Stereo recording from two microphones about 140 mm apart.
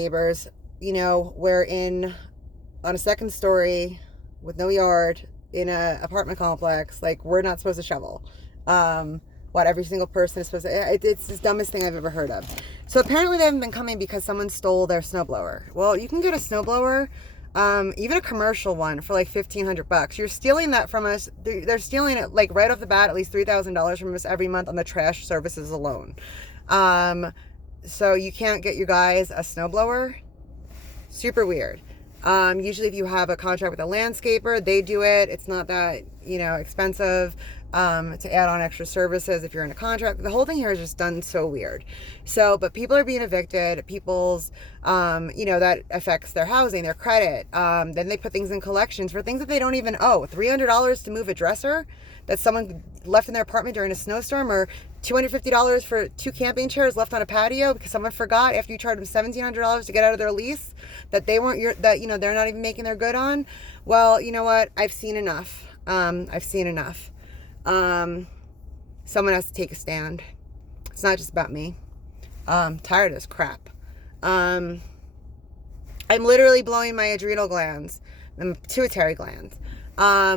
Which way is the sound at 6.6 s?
30° right (ahead or behind).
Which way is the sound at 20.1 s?
35° right (ahead or behind).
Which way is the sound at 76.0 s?
35° right (ahead or behind).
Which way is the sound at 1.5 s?
35° right (ahead or behind).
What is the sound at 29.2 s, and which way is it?
Speech, 30° right (ahead or behind).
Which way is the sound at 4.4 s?
30° right (ahead or behind).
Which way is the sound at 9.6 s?
35° right (ahead or behind).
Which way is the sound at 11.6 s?
35° right (ahead or behind).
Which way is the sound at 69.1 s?
35° right (ahead or behind).